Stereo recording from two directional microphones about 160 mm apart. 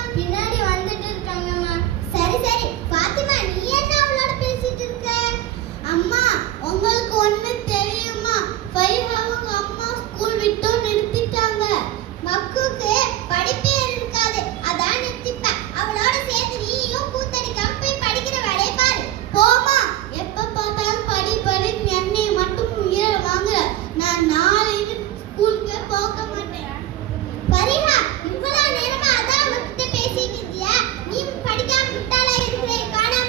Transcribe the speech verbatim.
பின்னாடி வந்துட்டு இருக்காங்கம்மா. சரி சரி பாத்திமா, நீ என்ன அவளோட பேசிட்டு இருக்க? அம்மா உங்களுக்கு ஒண்ணு தெரியுமா? ஃபைவ் அவங்க அம்மா ஸ்கூல் விட்டு நிறுத்திட்டாங்க. மக்குக்கு படிப்பே இருக்காது, அதான் நிறுத்திப்ப. அவளோட சேர்த்து நீயும் கூத்தடிக்காம போய் படிக்கிற வேலையை பாரு. போமா, எப்ப பார்த்தாலும் படி படி என்னை மட்டும் உயிரை வாங்குற. நான் நாளைக்கு ஸ்கூலுக்கு போக மாட்டேன். பரிஹா, இவ்வளவு நேரமா அதான் அவகிட்ட பேசிட்டு இருந்தியா? நீ படிக்காம விட்டாலா இருக்கிறே? காணாம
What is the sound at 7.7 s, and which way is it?
Child singing, 30° left (ahead or behind).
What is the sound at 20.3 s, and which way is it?
Child singing, 35° left (ahead or behind).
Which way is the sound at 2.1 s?
40° left (ahead or behind).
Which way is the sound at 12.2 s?
35° left (ahead or behind).